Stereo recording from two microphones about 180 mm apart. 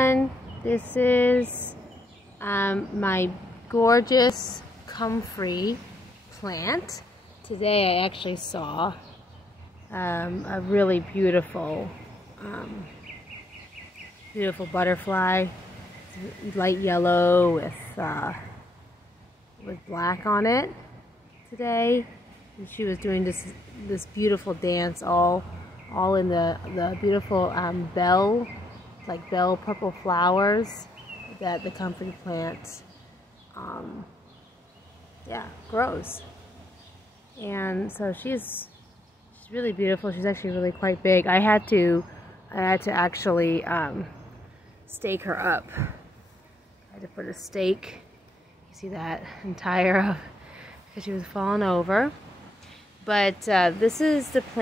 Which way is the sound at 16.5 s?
15° left (ahead or behind).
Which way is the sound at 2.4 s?
10° left (ahead or behind).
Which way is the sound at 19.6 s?
20° left (ahead or behind).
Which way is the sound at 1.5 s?
10° right (ahead or behind).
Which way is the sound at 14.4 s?
10° left (ahead or behind).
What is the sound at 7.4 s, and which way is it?
A woman's voice, 30° left (ahead or behind).